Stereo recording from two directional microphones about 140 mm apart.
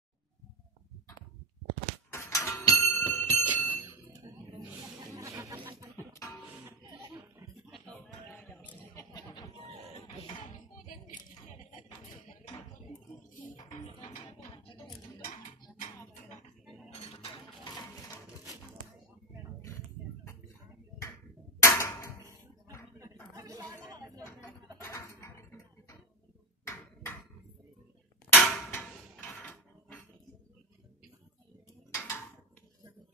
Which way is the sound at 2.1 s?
20° left (ahead or behind).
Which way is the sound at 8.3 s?
20° left (ahead or behind).